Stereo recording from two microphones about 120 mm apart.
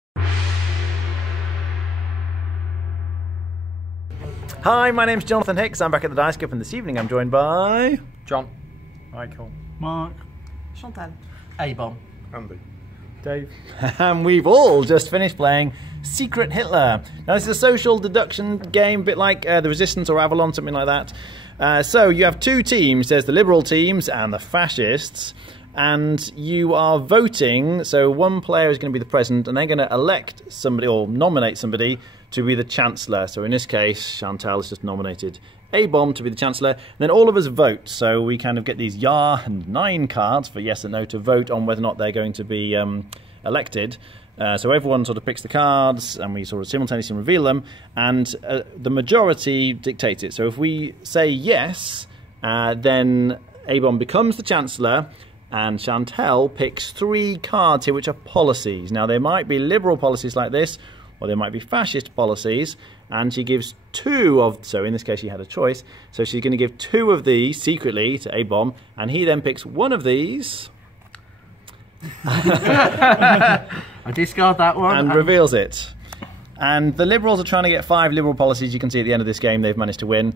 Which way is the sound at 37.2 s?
30° right (ahead or behind).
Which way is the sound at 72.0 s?
45° right (ahead or behind).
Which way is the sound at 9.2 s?
10° right (ahead or behind).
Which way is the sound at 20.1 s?
40° right (ahead or behind).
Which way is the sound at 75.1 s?
45° right (ahead or behind).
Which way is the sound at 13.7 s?
50° right (ahead or behind).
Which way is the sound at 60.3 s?
40° right (ahead or behind).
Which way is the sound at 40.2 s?
40° right (ahead or behind).